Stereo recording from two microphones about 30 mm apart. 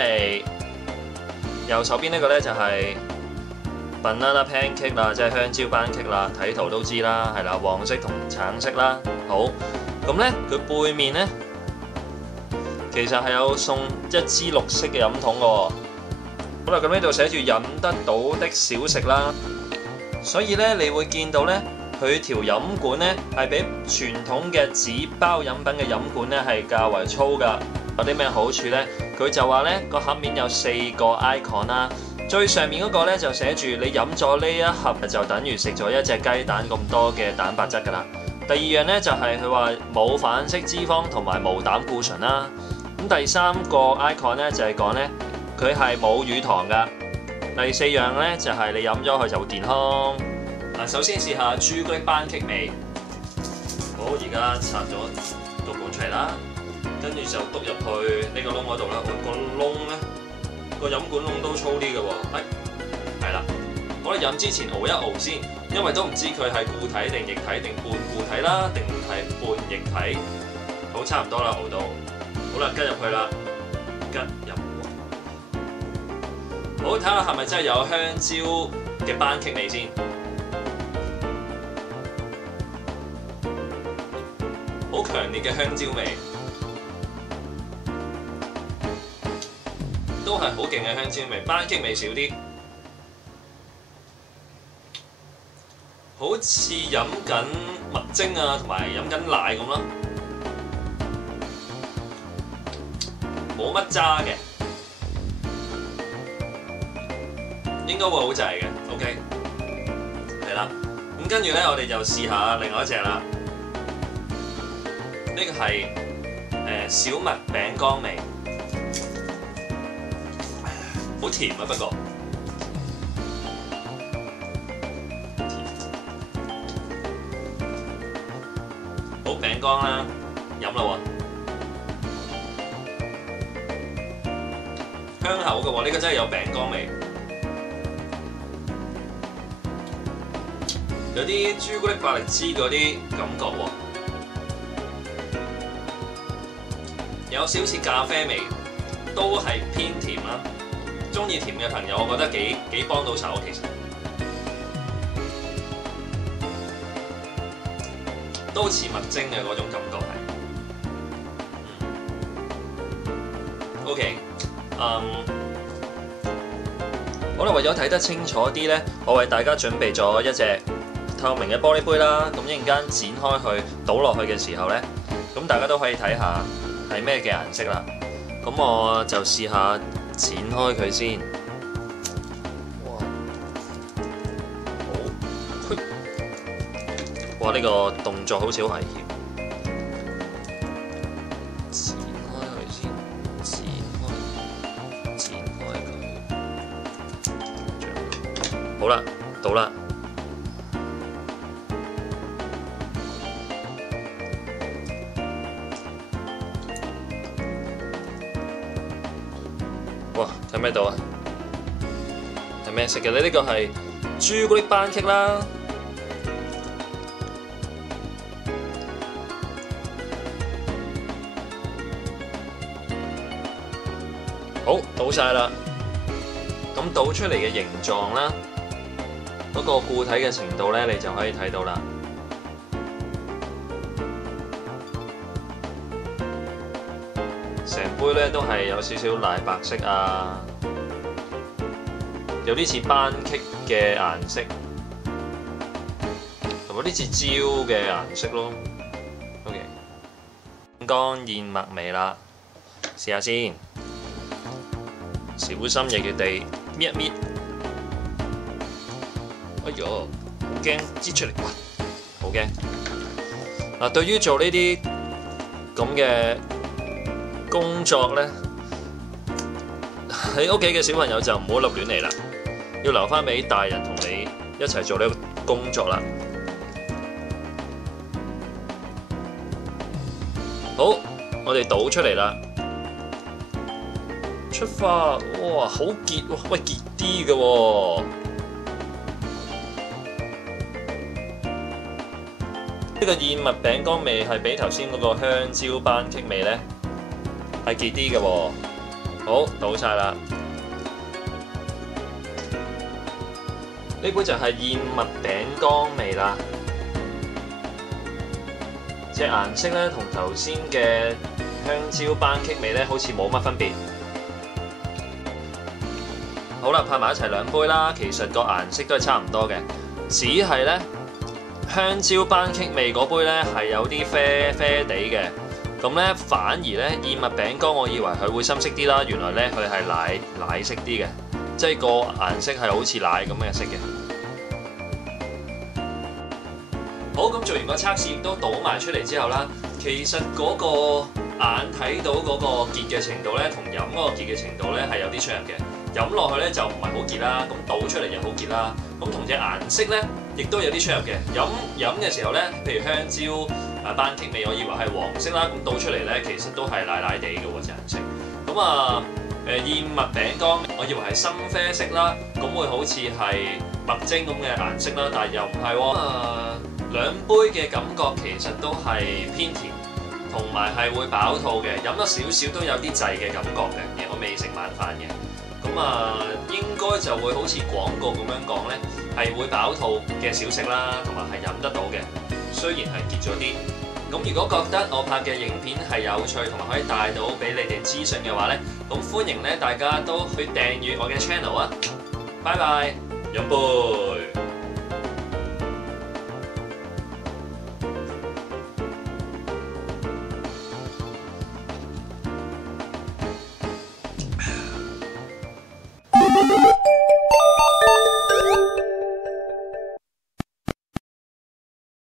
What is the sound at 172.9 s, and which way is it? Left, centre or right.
Speech, centre.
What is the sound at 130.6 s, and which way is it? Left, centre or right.
Music, centre.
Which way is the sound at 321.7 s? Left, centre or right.
Centre.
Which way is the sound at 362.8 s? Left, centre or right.
Right.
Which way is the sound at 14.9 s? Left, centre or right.
Left.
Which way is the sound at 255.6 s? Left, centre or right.
Centre.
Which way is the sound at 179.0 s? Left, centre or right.
Centre.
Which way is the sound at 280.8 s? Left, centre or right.
Centre.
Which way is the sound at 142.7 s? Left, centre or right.
Centre.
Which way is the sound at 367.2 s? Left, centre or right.
Right.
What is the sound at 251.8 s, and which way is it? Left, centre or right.
Speech, centre.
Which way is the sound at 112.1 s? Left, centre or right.
Centre.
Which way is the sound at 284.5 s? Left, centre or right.
Centre.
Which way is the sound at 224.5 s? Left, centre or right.
Centre.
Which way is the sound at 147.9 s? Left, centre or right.
Centre.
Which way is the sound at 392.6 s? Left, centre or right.
Centre.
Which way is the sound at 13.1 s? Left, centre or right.
Centre.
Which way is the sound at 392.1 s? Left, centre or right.
Centre.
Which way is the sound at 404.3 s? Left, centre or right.
Centre.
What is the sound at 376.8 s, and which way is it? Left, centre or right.
Speech, centre.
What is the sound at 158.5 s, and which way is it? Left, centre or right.
Speech, right.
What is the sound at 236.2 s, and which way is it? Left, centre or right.
Music, centre.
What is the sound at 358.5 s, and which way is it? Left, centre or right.
Speech, right.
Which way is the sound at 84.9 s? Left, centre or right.
Centre.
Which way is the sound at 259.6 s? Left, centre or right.
Centre.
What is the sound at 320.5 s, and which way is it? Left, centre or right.
Music, centre.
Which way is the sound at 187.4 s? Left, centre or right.
Centre.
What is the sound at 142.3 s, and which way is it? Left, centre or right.
Speech, right.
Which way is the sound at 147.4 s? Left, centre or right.
Right.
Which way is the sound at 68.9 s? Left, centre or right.
Centre.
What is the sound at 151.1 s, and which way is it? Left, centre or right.
Speech, centre.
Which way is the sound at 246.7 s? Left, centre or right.
Centre.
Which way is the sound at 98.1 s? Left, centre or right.
Centre.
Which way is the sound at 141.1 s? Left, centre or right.
Centre.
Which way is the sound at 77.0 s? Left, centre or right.
Centre.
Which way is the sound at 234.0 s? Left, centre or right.
Centre.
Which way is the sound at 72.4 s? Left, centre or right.
Centre.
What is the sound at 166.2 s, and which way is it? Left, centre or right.
Music, centre.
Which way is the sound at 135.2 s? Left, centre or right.
Centre.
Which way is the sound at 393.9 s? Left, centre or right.
Centre.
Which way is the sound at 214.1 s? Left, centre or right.
Centre.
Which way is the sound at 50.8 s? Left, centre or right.
Right.